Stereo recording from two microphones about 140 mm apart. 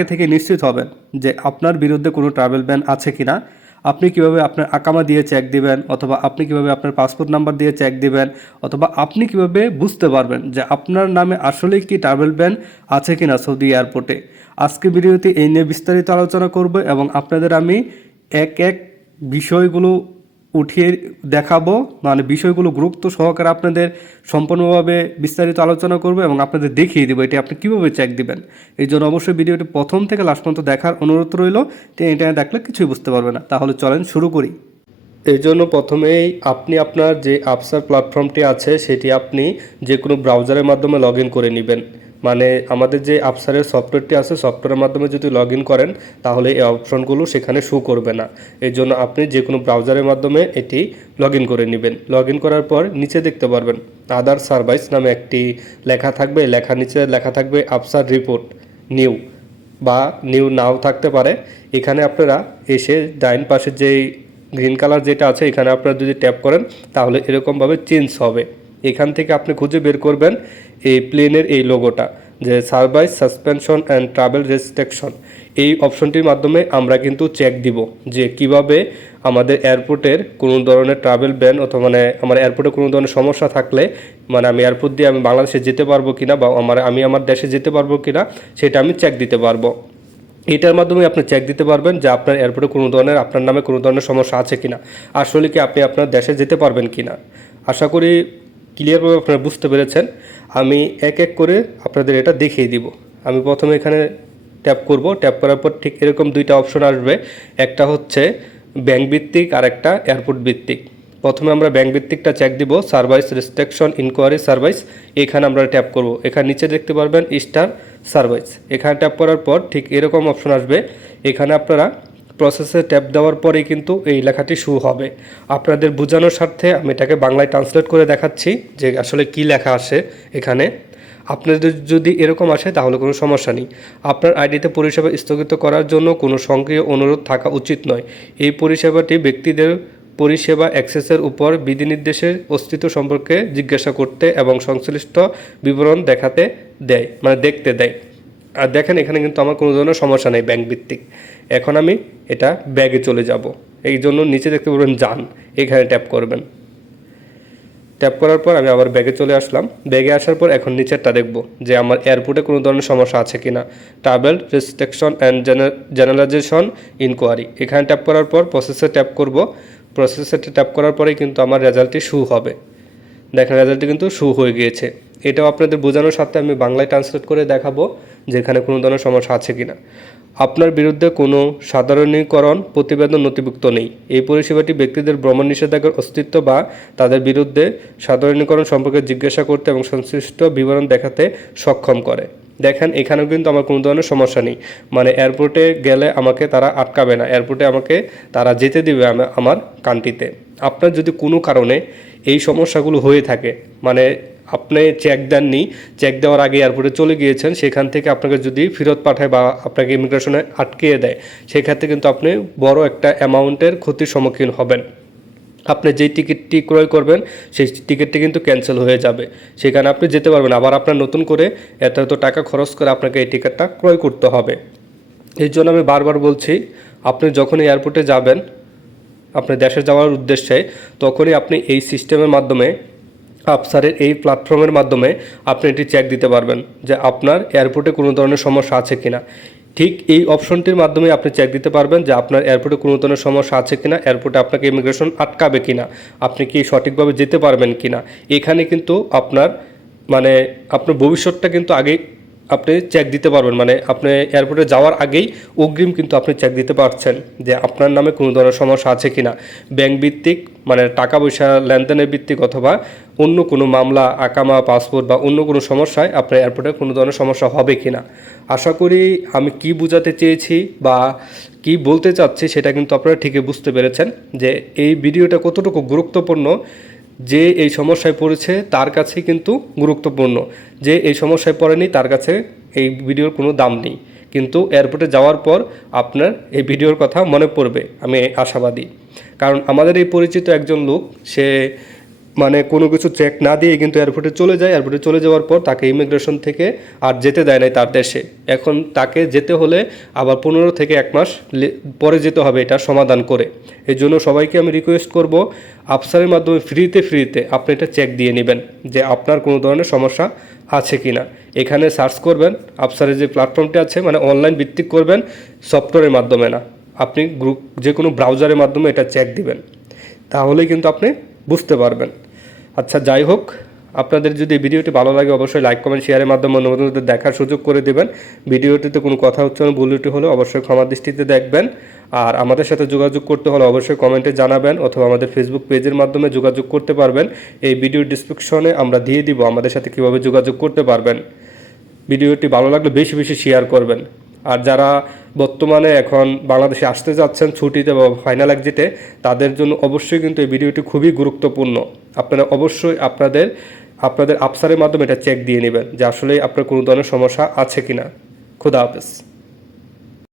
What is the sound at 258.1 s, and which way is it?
A man's voice, 5° right (ahead or behind).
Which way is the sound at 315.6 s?
5° right (ahead or behind).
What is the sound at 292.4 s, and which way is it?
Speech, 15° right (ahead or behind).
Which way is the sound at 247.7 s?
10° right (ahead or behind).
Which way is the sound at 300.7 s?
5° right (ahead or behind).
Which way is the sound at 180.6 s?
10° right (ahead or behind).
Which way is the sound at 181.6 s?
10° right (ahead or behind).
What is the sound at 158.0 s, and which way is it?
A man's voice, 20° right (ahead or behind).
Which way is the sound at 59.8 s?
25° right (ahead or behind).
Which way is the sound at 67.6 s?
10° right (ahead or behind).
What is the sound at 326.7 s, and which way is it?
A man's voice, 15° right (ahead or behind).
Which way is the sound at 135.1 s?
5° right (ahead or behind).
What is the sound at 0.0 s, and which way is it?
A man's voice, 15° right (ahead or behind).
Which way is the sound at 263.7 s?
10° right (ahead or behind).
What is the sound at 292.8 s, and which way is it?
A man's voice, 10° right (ahead or behind).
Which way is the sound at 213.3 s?
10° left (ahead or behind).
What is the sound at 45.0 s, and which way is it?
A man's voice, 20° right (ahead or behind).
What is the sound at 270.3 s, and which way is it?
A man's voice, 10° right (ahead or behind).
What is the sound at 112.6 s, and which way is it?
Speech, 5° right (ahead or behind).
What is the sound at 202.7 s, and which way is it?
A man's voice, centre (ahead or behind).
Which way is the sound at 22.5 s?
15° right (ahead or behind).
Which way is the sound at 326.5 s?
Centre (ahead or behind).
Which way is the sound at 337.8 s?
15° right (ahead or behind).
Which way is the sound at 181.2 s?
5° left (ahead or behind).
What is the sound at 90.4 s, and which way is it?
A man's voice, 15° right (ahead or behind).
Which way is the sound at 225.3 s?
5° right (ahead or behind).